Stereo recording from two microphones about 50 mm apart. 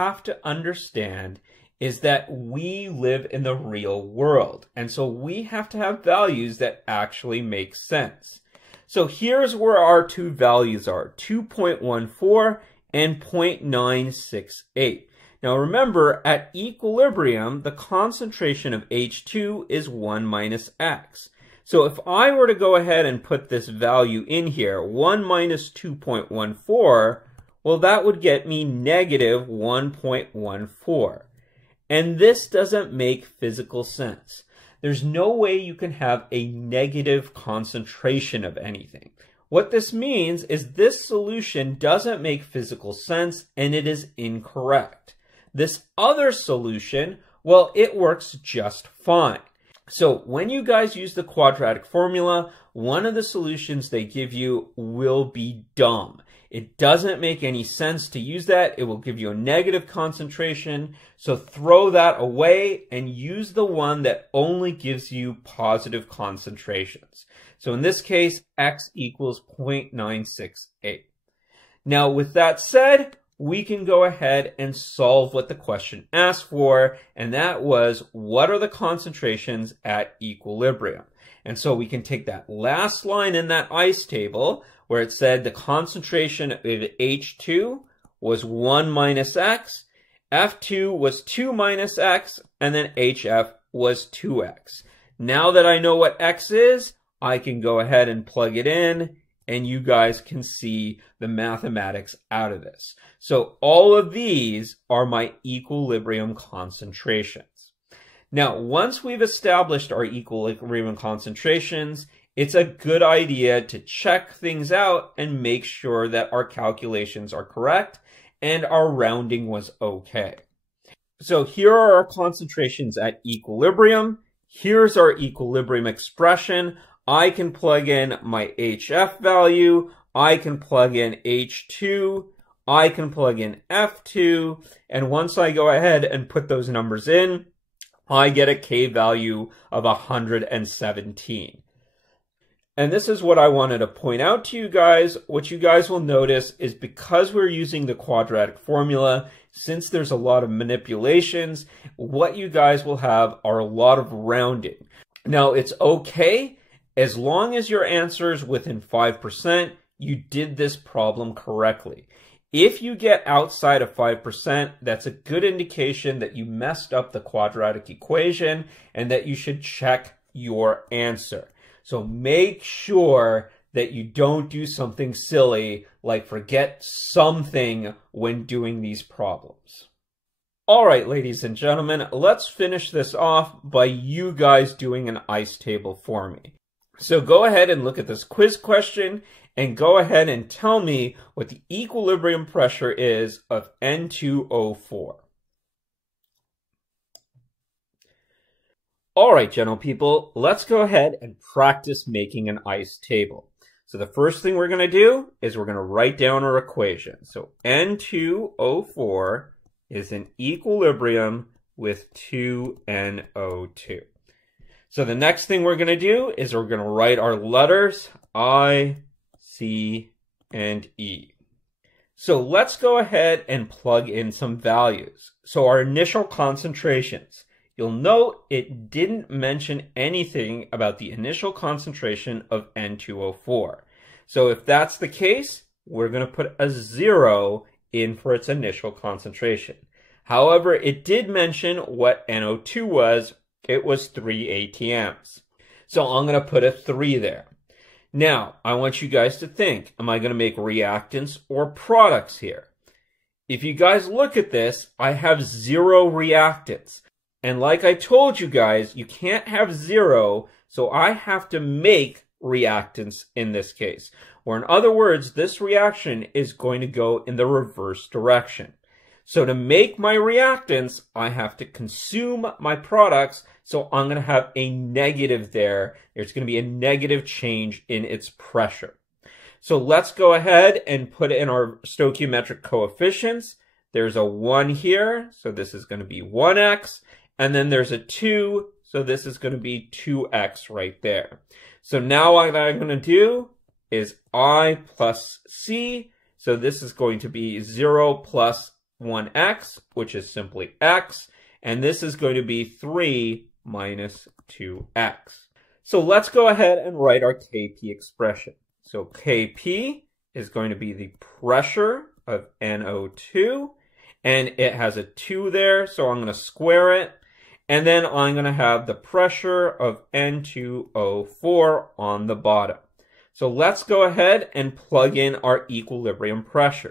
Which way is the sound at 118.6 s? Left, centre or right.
Centre.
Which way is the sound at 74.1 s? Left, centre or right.
Left.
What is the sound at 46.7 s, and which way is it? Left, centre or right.
Speech, left.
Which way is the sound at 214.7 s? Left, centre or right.
Left.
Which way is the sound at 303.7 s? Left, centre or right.
Left.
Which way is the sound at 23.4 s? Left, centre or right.
Left.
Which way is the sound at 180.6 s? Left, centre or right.
Left.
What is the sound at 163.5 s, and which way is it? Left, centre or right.
Speech, left.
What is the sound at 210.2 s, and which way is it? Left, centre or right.
Speech, left.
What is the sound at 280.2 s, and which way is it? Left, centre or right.
Speech, left.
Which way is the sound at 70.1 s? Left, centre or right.
Left.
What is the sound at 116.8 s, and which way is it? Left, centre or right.
Speech, left.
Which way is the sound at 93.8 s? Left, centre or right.
Left.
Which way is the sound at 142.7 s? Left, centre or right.
Left.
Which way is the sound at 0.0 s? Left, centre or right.
Left.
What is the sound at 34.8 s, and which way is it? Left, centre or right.
Speech, left.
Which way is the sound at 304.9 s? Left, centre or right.
Left.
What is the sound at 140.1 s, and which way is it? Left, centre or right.
Speech, left.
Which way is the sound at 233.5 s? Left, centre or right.
Left.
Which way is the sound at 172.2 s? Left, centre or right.
Left.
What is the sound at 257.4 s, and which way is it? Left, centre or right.
Speech, left.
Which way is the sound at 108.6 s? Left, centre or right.
Left.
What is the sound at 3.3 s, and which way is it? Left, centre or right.
Speech, centre.